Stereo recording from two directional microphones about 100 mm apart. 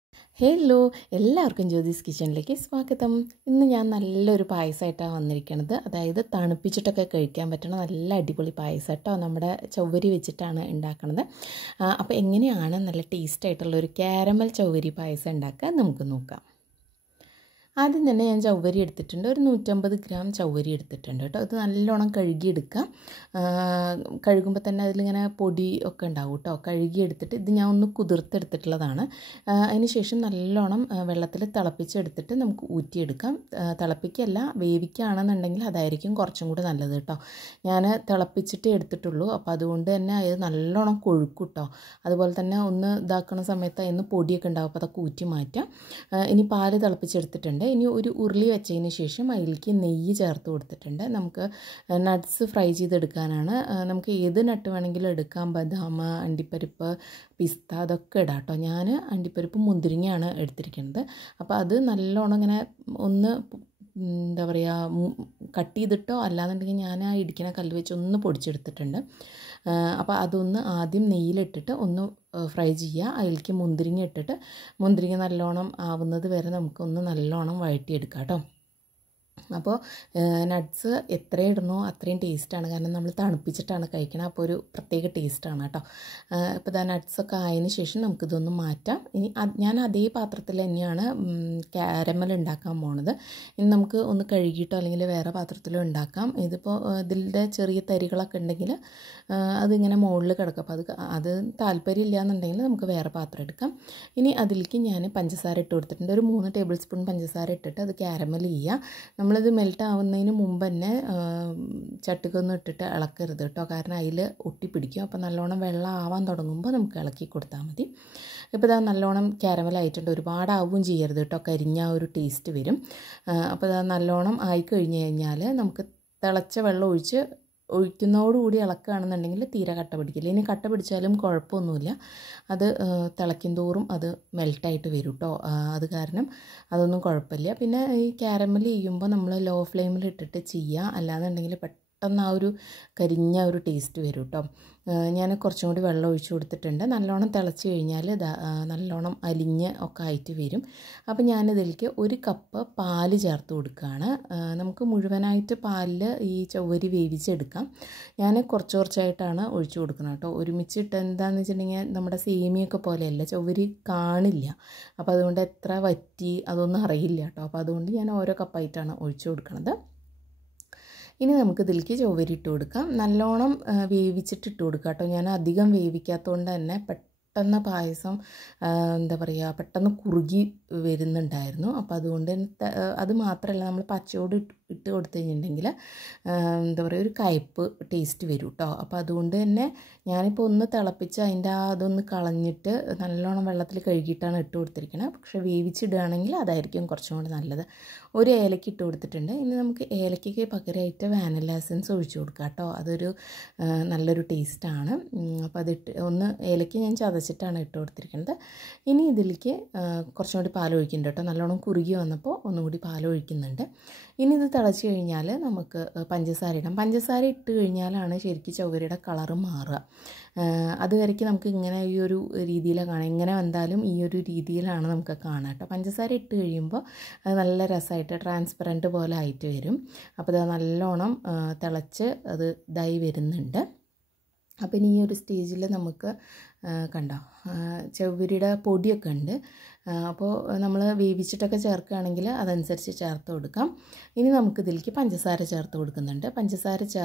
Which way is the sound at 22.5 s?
45° right (ahead or behind).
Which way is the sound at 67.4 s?
55° right (ahead or behind).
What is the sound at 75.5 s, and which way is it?
Speech, 30° right (ahead or behind).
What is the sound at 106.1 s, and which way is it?
A woman's voice, 35° right (ahead or behind).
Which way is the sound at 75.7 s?
50° right (ahead or behind).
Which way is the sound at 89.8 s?
45° right (ahead or behind).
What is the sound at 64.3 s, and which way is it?
Speech, 55° right (ahead or behind).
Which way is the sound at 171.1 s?
35° right (ahead or behind).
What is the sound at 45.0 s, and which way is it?
Speech, 55° right (ahead or behind).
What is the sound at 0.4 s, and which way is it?
Speech, 75° right (ahead or behind).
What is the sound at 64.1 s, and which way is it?
Speech, 30° right (ahead or behind).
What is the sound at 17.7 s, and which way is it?
Speech, 45° right (ahead or behind).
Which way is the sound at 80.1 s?
45° right (ahead or behind).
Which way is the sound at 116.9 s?
40° right (ahead or behind).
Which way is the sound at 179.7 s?
30° right (ahead or behind).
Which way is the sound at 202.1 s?
30° right (ahead or behind).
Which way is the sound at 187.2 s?
35° right (ahead or behind).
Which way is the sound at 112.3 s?
30° right (ahead or behind).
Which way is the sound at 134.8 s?
40° right (ahead or behind).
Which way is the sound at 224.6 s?
25° right (ahead or behind).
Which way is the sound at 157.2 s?
35° right (ahead or behind).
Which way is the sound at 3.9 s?
65° right (ahead or behind).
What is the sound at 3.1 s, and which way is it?
Speech, 40° right (ahead or behind).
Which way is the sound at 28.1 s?
55° right (ahead or behind).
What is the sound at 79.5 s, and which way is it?
Speech, 35° right (ahead or behind).